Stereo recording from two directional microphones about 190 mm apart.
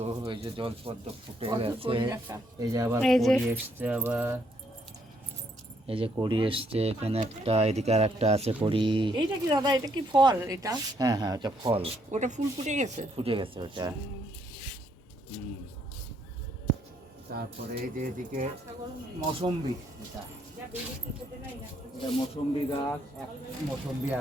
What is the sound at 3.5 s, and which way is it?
Speech, 10° right (ahead or behind).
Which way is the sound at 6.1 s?
25° right (ahead or behind).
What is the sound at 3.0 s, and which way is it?
Speech, centre (ahead or behind).